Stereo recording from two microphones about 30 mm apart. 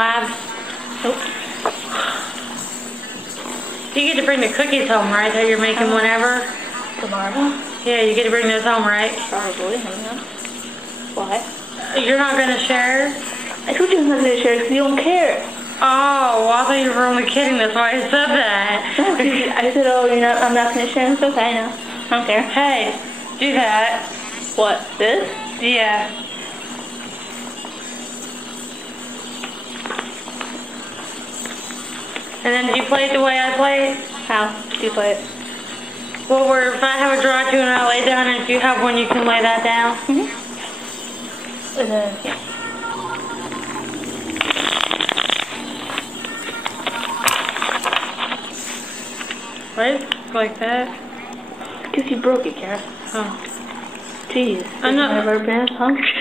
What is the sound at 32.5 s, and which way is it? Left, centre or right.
A woman's voice, centre.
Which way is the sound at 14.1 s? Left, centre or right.
Centre.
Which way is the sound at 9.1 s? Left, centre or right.
Left.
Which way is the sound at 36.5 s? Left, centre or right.
Centre.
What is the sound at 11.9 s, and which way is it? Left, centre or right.
Speech, centre.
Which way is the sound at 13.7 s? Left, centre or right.
Centre.